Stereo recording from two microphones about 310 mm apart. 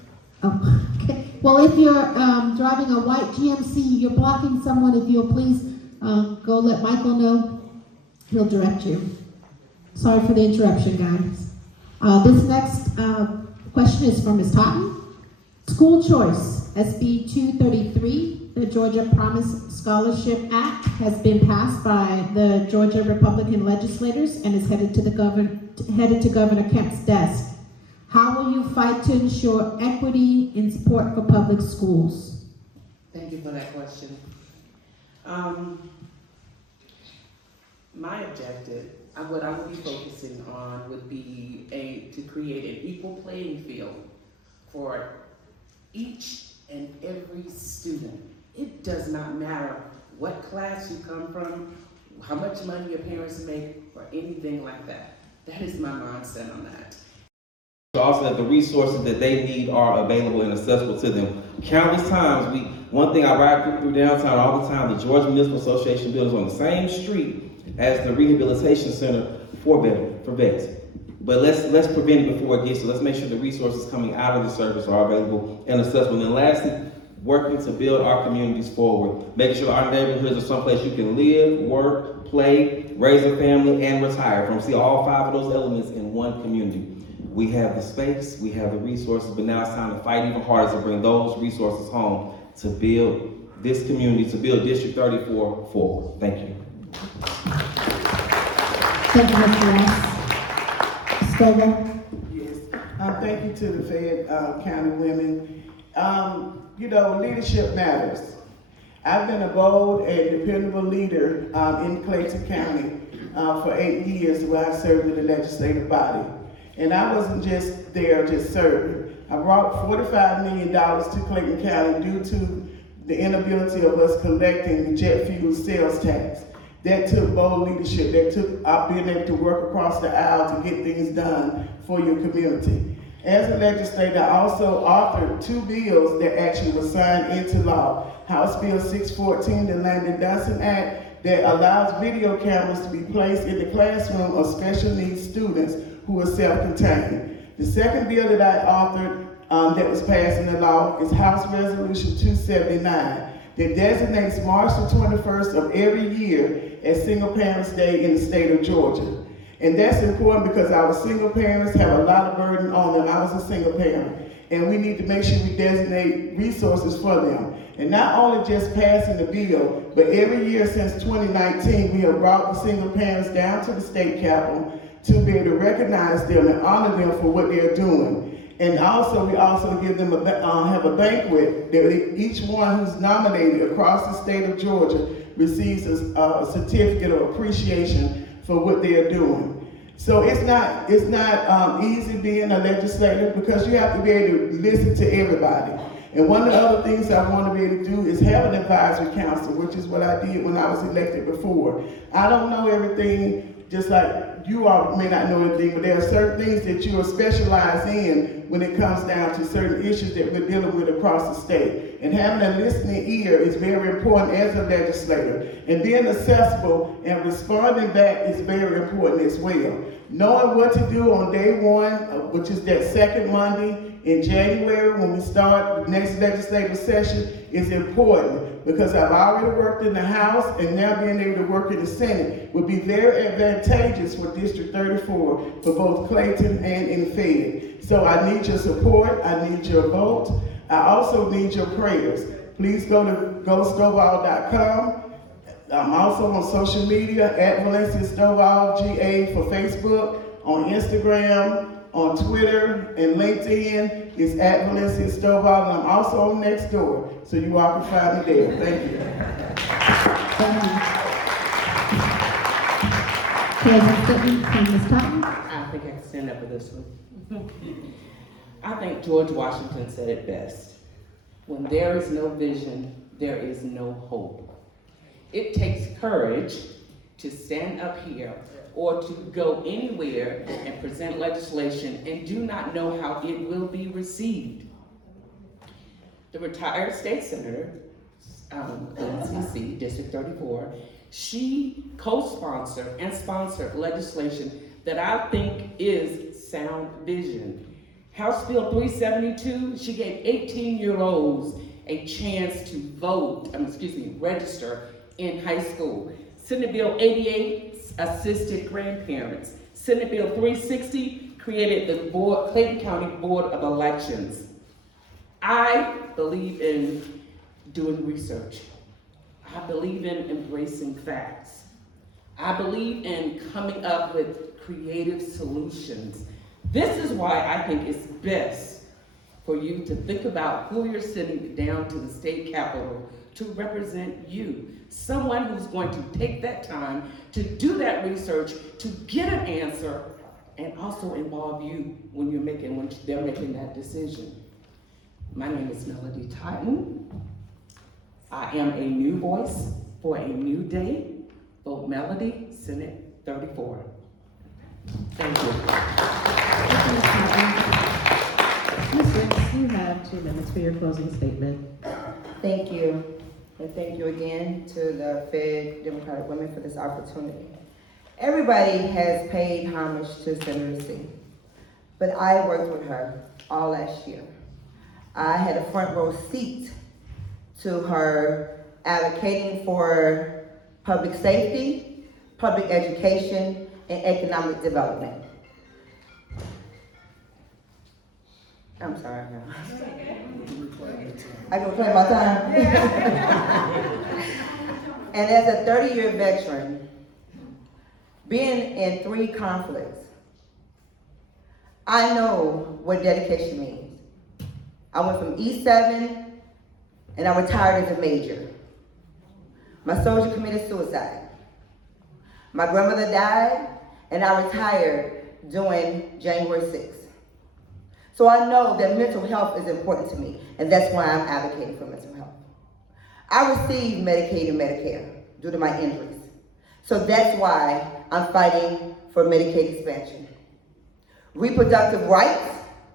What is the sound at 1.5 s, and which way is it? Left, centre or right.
A woman's voice, centre.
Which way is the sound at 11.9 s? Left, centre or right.
Centre.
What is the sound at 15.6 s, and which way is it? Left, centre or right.
A woman's voice, centre.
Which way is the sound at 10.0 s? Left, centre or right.
Centre.